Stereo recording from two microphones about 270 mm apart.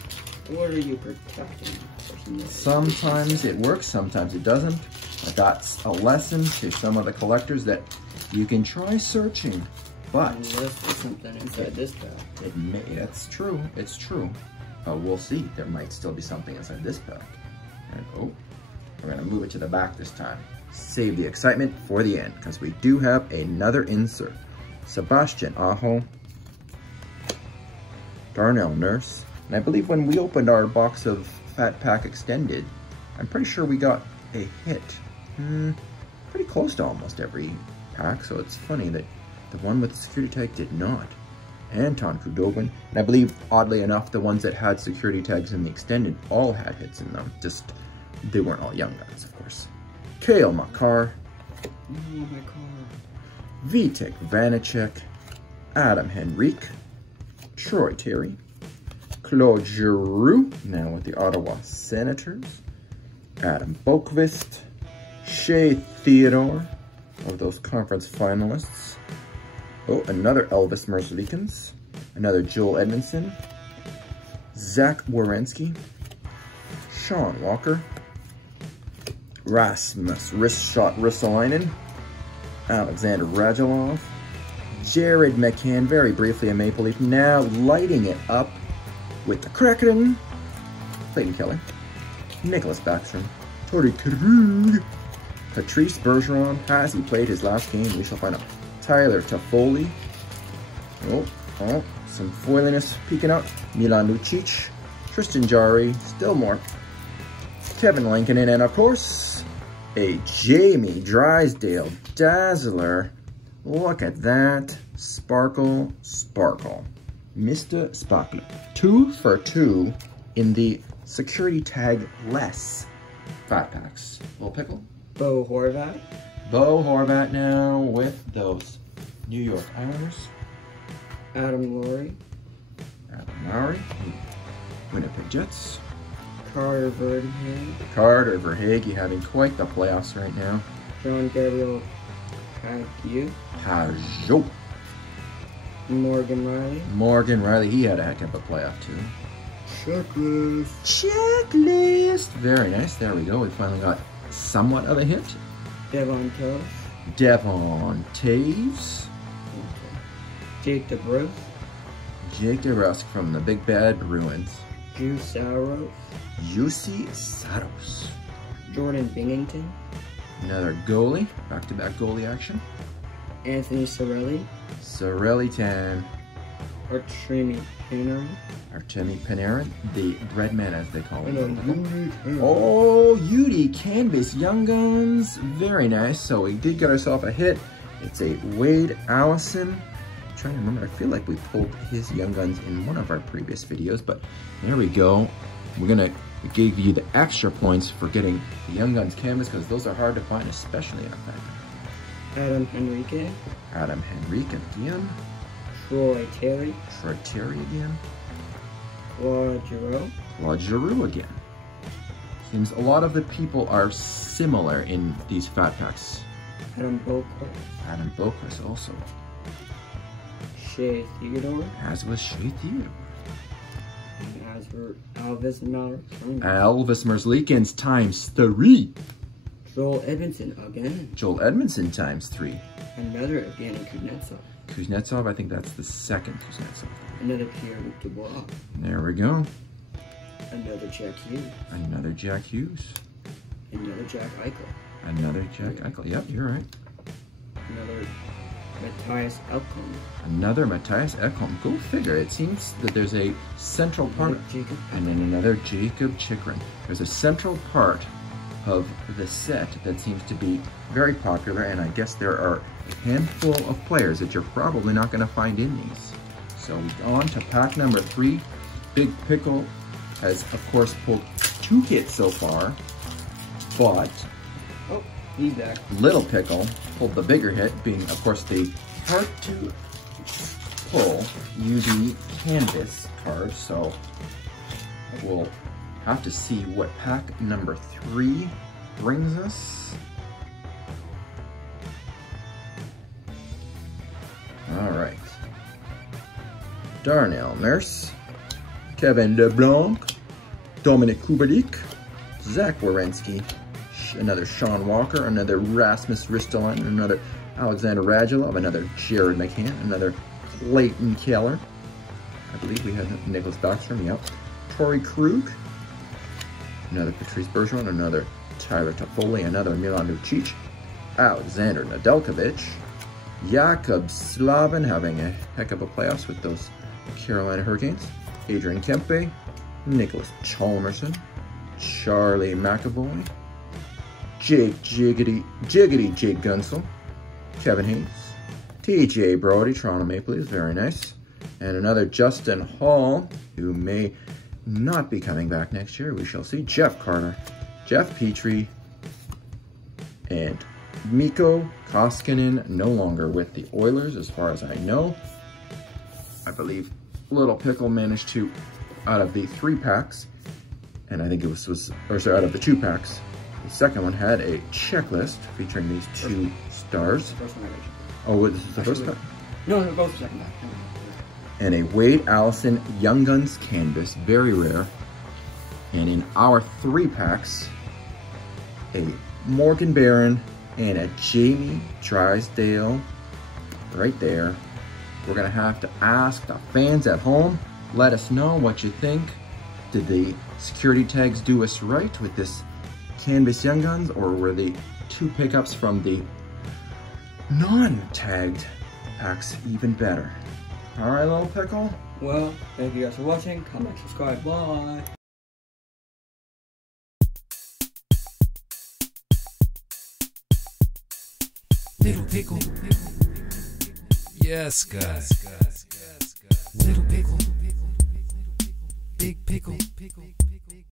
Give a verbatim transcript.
What are you protecting? Sometimes it works, sometimes it doesn't. But that's a lesson to some of the collectors that you can try searching, but unless there's something inside this bag. It may, it's true, it's true. Uh, we'll see. There might still be something inside this bag. And, oh, we're gonna move it to the back this time. Save the excitement for the end, because we do have another insert. Sebastian Aho, Darnell Nurse, and I believe when we opened our box of Fat Pack Extended, I'm pretty sure we got a hit. Hmm, pretty close to almost every pack, so it's funny that the one with the security tag did not. Anton Khudobin, and I believe, oddly enough, the ones that had security tags in the Extended all had hits in them, just they weren't all young guns, of course. Cale Makar, oh my God. Vitek Vanacek, Adam Henrique, Troy Terry, Claude Giroux, now with the Ottawa Senators, Adam Boqvist, Shea Theodore, of those conference finalists. Oh, another Elvis Merzlikins, another Joel Edmondson, Zach Werenski, Sean Walker, Rasmus Wristshot Ristolainen, Alexander Radulov, Jared McCann, very briefly a Maple Leaf, now lighting it up with the Kraken, Clayton Keller, Nicholas Backstrom, Torrey Krug, Patrice Bergeron. Has he played his last game? We shall find out. Tyler Toffoli. Oh, oh, some foiliness peeking out. Milan Lucic, Tristan Jarry, still more. Kevin Lankinen, and of course, a Jamie Drysdale Dazzler. Look at that. Sparkle, sparkle. Mister Sparkle. Two for two in the security tag less fat packs. Little pickle. Bo Horvat. Bo Horvat now with those New York Islanders. Adam Lowry. Adam Lowry. Winnipeg Jets. Carter Verhaeghe. Carter Verhaeghe having quite the playoffs right now. John Gabriel Pageau. Pageau. Morgan Riley. Morgan Riley. He had a heck of a playoff too. Checklist. Checklist. Very nice. There we go. We finally got somewhat of a hit. Devon Toews. Devon Toews. Okay. Jake DeBrusk. Jake DeBrusk from the Big Bad Bruins. Juice Saros. Juicy Saros. Jordan Binnington. Another goalie. Back-to-back goalie action. Anthony Cirelli. Cirelli ten. Artemi Panarin. Artemi Panarin, the bread man as they call him. Oh, Udi Canvas Young Guns. Very nice. So we did get ourselves a hit. It's a Wade Allison. I'm trying to remember. I feel like we pulled his Young Guns in one of our previous videos, but there we go. We're going to give you the extra points for getting the Young Guns Canvas because those are hard to find, especially on that. Adam Henrique. Adam Henrique again. Troy Terry. Troy Terry again. Claude Giroux. Claude Giroux again. Seems a lot of the people are similar in these fat packs. Adam Boqvist. Adam Boqvist also. Shea Theodore. As was Shea Theodore. And as for Elvis Merzlikins. Elvis Merzlikins times three. Joel Edmondson again. Joel Edmondson times three. Another Evgeny Kuznetsov. Kuznetsov, I think that's the second Kuznetsov. Another Pierre-Luc Dubois. There we go. Another Jack Hughes. Another Jack Hughes. Another Jack Eichel. Another Jack Eichel. Yep, you're right. Another Mattias Ekholm. Another Mattias Ekholm. Go figure. It seems that there's a central part. Jacob. And then another Jacob Chychrun. There's a central part of the set that seems to be very popular, and I guess there are a handful of players that you're probably not going to find in these. So on to pack number three. Big Pickle has, of course, pulled two hits so far, but oh, he's back. Little Pickle pulled the bigger hit, being, of course, the hard to pull U V canvas card. So we'll have to see what pack number three brings us. All right. Darnell Nurse, Kevin LeBlanc, Dominic Kubalik, Zach Werenski, another Sean Walker, another Rasmus Ristolainen, another Alexander Radulov, another Jared McCann, another Clayton Keller. I believe we had Nicholas Backstrom, yep. Torrey Krug, another Patrice Bergeron, another Tyler Toffoli, another Milan Lucic, Alexander Nedeljkovic, Jakub Slavin having a heck of a playoffs with those Carolina Hurricanes, Adrian Kempe, Nicholas Chalmerson, Charlie McAvoy, Jake Jiggity, Jiggity Jake Gunsel, Kevin Hayes, T J Brody, Toronto Maple Leafs, very nice, and another Justin Hall, who may not be coming back next year, we shall see, Jeff Carter, Jeff Petrie, and Mikko Koskinen, no longer with the Oilers as far as I know. I believe Little Pickle managed to, out of the three packs, and I think it was, was or sorry, out of the two packs, the second one had a checklist featuring these two stars. The first one I oh, this is the Actually, first pack? No, they're both the second pack. And a Wade Allison Young Guns canvas, very rare. And in our three packs, a Morgan Barron and a Jamie Drysdale right there. We're gonna have to ask the fans at home, let us know what you think. Did the security tags do us right with this canvas Young Guns, or were the two pickups from the non-tagged packs even better? All right, Little Pickle. Well, thank you guys for watching. Comment, subscribe, bye. Little Pickle. Yes, guys. Little Pickle. Big Pickle.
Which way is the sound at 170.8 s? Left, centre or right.
Centre.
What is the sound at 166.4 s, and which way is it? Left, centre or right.
Speech, centre.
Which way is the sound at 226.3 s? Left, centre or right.
Centre.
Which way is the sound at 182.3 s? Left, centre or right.
Centre.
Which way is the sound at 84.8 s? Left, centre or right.
Centre.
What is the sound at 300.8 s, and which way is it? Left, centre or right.
Speech, centre.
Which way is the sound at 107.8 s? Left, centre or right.
Centre.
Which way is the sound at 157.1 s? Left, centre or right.
Centre.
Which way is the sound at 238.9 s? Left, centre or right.
Centre.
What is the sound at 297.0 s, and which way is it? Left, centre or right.
Speech, centre.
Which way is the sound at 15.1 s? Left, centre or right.
Centre.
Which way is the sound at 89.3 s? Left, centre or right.
Centre.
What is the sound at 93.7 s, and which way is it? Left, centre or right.
Speech, centre.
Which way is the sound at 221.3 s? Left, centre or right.
Centre.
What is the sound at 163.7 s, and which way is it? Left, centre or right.
Speech, centre.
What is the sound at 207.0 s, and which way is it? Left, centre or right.
Speech, centre.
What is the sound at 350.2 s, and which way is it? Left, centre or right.
Speech, centre.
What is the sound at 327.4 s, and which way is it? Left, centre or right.
Speech, centre.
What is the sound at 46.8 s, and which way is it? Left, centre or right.
Speech, centre.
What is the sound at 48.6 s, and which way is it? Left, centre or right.
Speech, centre.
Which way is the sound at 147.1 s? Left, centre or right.
Centre.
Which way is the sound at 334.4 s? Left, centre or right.
Centre.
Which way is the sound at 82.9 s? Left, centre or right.
Centre.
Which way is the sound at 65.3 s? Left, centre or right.
Centre.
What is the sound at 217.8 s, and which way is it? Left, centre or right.
Speech, centre.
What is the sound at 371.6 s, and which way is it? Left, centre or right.
Speech, centre.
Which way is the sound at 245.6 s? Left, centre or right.
Centre.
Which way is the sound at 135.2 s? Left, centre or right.
Left.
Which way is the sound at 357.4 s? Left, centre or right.
Centre.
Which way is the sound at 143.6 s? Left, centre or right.
Centre.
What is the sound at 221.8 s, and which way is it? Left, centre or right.
Speech, centre.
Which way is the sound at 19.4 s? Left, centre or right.
Centre.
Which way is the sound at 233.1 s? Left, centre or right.
Left.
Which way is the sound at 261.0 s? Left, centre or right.
Centre.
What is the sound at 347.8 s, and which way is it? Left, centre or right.
Speech, centre.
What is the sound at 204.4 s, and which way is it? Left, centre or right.
Speech, centre.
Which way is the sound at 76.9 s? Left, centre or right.
Centre.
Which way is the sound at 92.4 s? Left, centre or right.
Centre.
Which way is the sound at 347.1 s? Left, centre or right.
Centre.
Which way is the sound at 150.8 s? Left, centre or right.
Centre.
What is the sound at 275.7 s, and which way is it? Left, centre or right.
Speech, centre.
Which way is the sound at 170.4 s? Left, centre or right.
Centre.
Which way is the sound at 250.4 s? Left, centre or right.
Centre.